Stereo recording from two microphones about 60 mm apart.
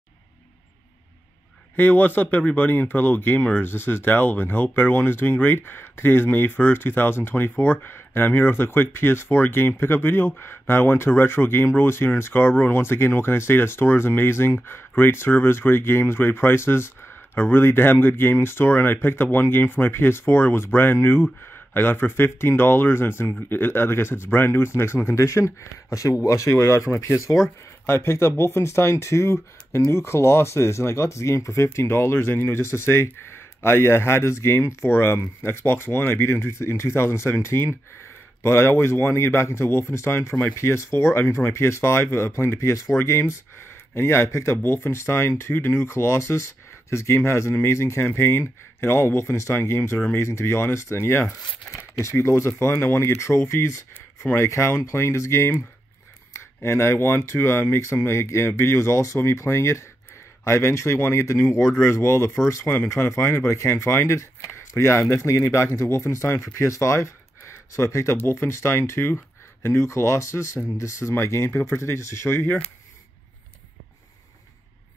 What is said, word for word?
Hey, what's up everybody and fellow gamers, this is Dalvin. Hope everyone is doing great. Today is May first, two thousand twenty-four, and I'm here with a quick P S four game pickup video. Now I went to Retro Game Bros here in Scarborough, and once again, what can I say, that store is amazing. Great service, great games, great prices. A really damn good gaming store, and I picked up one game for my P S four. It was brand new. I got it for fifteen dollars, and it's in, it, like I said, it's brand new, it's in excellent condition. I'll show, I'll show you what I got for my P S four. I picked up Wolfenstein two, the new Colossus, and I got this game for fifteen dollars. And you know, just to say, I uh, had this game for um, Xbox One. I beat it in, in two thousand seventeen, but I always wanted to get back into Wolfenstein for my P S four. I mean, for my P S five, uh, playing the P S four games. And yeah, I picked up Wolfenstein two, the new Colossus. This game has an amazing campaign, and all Wolfenstein games are amazing, to be honest. And yeah, it should be loads of fun. I want to get trophies for my account playing this game. And I want to uh, make some uh, videos also of me playing it. I eventually want to get the New Order as well, the first one. I've been trying to find it, but I can't find it. But yeah, I'm definitely getting back into Wolfenstein for P S five. So I picked up Wolfenstein two, the new Colossus, and this is my game pickup for today, just to show you here.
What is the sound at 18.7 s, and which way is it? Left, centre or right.
Speech, left.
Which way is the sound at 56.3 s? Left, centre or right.
Left.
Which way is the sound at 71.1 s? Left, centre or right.
Left.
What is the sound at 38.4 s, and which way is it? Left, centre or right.
Speech, left.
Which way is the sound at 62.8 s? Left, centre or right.
Left.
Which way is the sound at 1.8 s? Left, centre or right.
Left.